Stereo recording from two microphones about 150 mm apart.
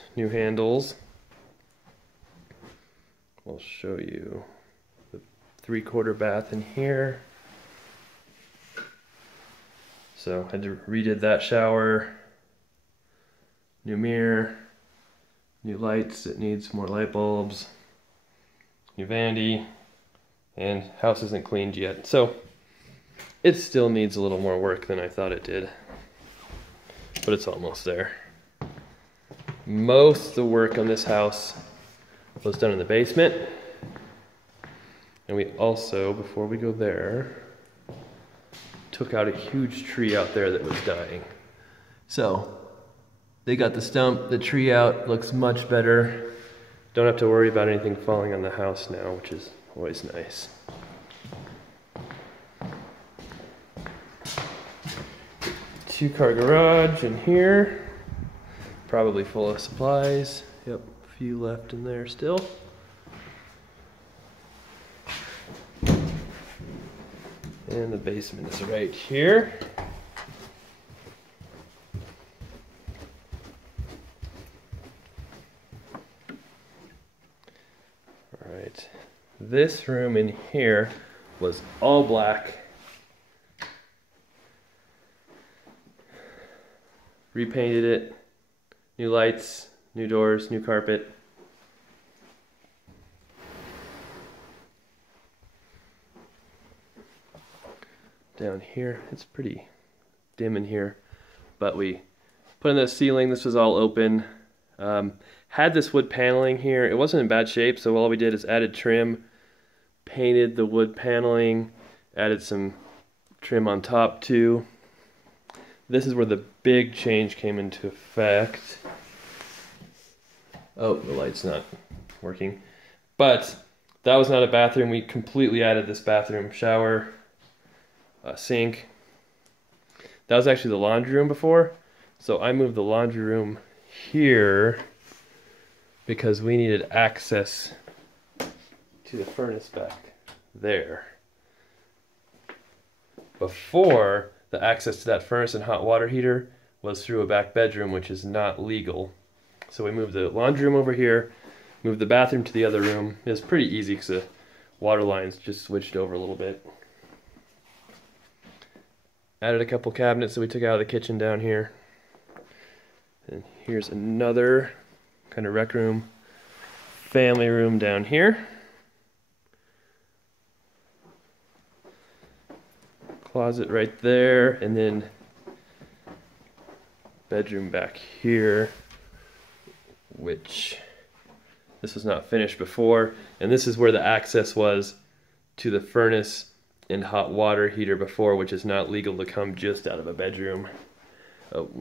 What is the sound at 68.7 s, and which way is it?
Speech, 5° right (ahead or behind).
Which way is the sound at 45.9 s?
5° right (ahead or behind).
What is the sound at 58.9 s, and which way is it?
Speech, centre (ahead or behind).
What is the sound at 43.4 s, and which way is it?
A man's voice, 5° right (ahead or behind).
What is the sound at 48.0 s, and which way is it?
Speech, 15° right (ahead or behind).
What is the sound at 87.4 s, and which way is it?
Speech, 10° right (ahead or behind).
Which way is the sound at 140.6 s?
5° right (ahead or behind).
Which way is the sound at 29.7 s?
5° right (ahead or behind).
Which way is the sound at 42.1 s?
5° right (ahead or behind).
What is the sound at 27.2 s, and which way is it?
A man's voice, 5° left (ahead or behind).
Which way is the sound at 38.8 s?
5° right (ahead or behind).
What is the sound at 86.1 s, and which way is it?
Sniff, 10° right (ahead or behind).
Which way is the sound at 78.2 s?
10° right (ahead or behind).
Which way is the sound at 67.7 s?
10° left (ahead or behind).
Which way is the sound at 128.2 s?
Centre (ahead or behind).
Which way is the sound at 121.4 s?
5° left (ahead or behind).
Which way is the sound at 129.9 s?
Centre (ahead or behind).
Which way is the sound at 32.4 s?
10° right (ahead or behind).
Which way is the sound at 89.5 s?
5° right (ahead or behind).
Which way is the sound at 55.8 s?
20° right (ahead or behind).